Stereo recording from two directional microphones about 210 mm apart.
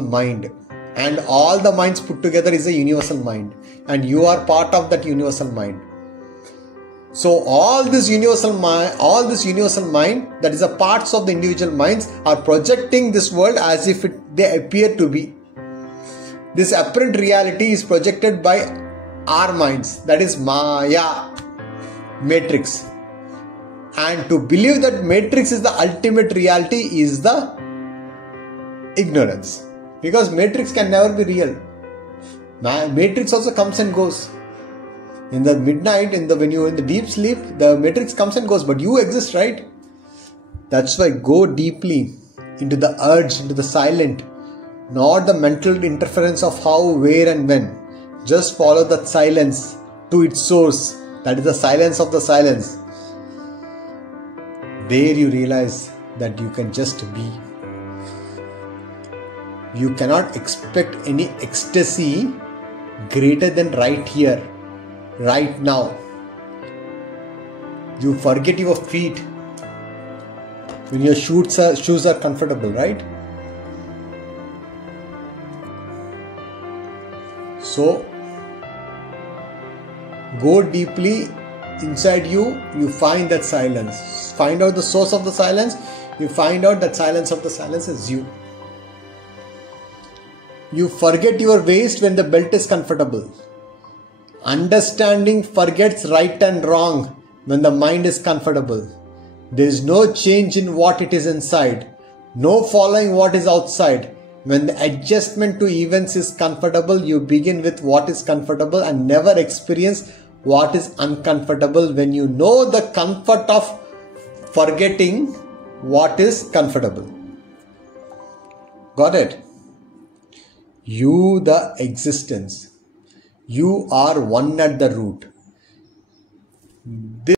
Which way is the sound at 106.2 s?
25° right (ahead or behind).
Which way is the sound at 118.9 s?
25° right (ahead or behind).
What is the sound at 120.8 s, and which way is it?
Speech, 30° right (ahead or behind).